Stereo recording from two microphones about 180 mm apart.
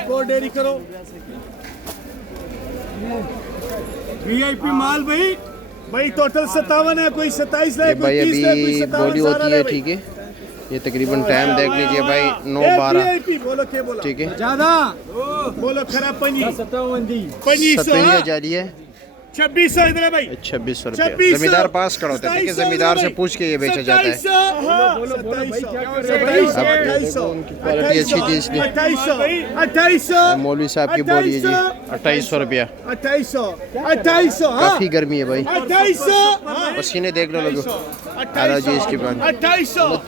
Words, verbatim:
और डेरी करो वीआईपी माल भाई भाई टोटल सत्तावन है, कोई सत्ताईस है, कोई तीस है, कोई सत्तावन होती है। ठीक है, ये तकरीबन टाइम देख लीजिए भाई नौ बारह। ठीक है, ज्यादा बोलो खराब पनी सत्तावन जा रही है छब्बीस सौ इधर है भाई, छब्बीस सौ रुपये जमींदार पास करो। ठीक है, जमींदार से पूछ के ये बेचा जाता है। उनकी क्वालिटी अच्छी थी इसलिए। मौलवी साहब की बोली है जी अट्ठाईस सौ रुपया। अट्ठाईस सौ अट्ठाईस सौ काफी गर्मी है भाई, पसीने देख लो लोगो। जी इसकी अट्ठाईस सौ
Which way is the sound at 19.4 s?
55° left (ahead or behind).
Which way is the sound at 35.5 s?
35° left (ahead or behind).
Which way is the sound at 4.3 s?
20° right (ahead or behind).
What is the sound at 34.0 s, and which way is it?
Speech, 10° left (ahead or behind).